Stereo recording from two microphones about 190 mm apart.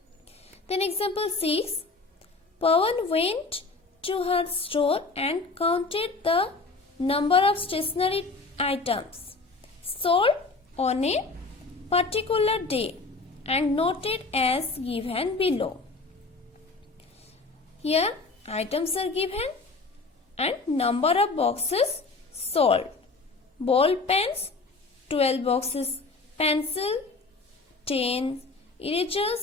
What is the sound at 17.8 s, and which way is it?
A woman's voice, 35° left (ahead or behind).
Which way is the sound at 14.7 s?
30° left (ahead or behind).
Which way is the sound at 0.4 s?
35° left (ahead or behind).